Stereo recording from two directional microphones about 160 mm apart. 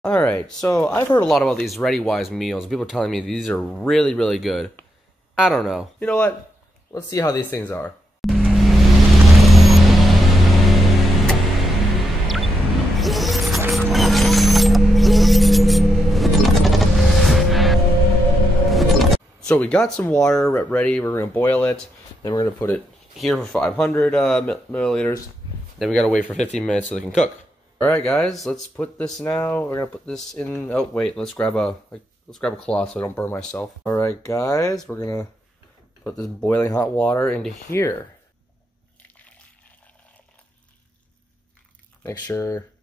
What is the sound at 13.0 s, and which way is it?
Music, centre (ahead or behind).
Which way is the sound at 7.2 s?
20° left (ahead or behind).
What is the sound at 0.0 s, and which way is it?
Speech, 10° left (ahead or behind).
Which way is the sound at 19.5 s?
5° left (ahead or behind).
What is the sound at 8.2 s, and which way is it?
Vehicle, centre (ahead or behind).